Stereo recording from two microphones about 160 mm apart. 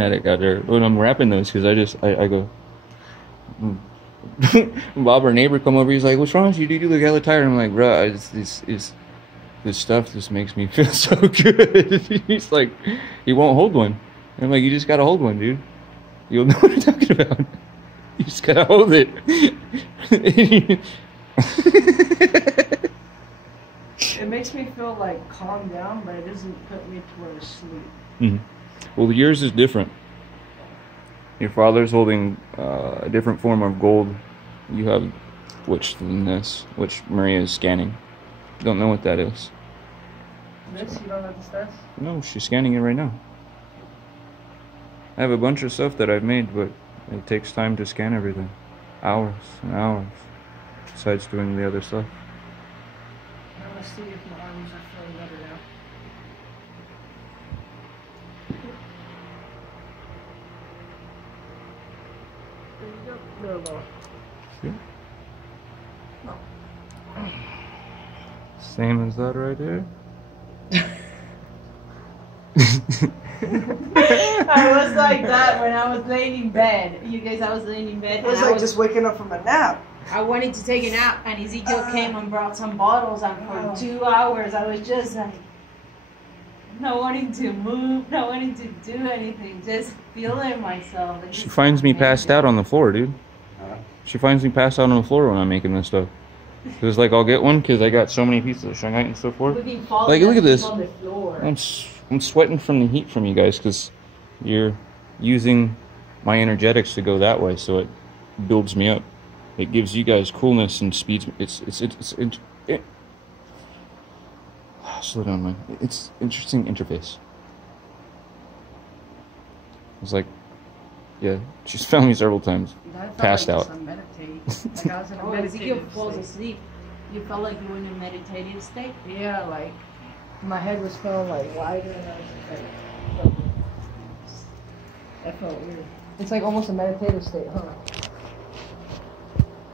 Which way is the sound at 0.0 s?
40° right (ahead or behind).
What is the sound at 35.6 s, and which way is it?
Speech, 40° right (ahead or behind).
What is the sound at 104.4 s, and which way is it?
Speech, 25° right (ahead or behind).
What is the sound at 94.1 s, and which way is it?
Speech, 20° right (ahead or behind).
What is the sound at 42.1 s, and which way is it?
Speech, 25° right (ahead or behind).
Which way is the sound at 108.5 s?
35° right (ahead or behind).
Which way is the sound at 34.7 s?
30° right (ahead or behind).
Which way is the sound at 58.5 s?
5° left (ahead or behind).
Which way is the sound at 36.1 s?
25° right (ahead or behind).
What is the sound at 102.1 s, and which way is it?
Speech, 40° right (ahead or behind).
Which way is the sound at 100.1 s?
75° right (ahead or behind).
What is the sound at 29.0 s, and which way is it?
Speech, 40° right (ahead or behind).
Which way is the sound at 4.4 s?
60° right (ahead or behind).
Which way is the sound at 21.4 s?
30° right (ahead or behind).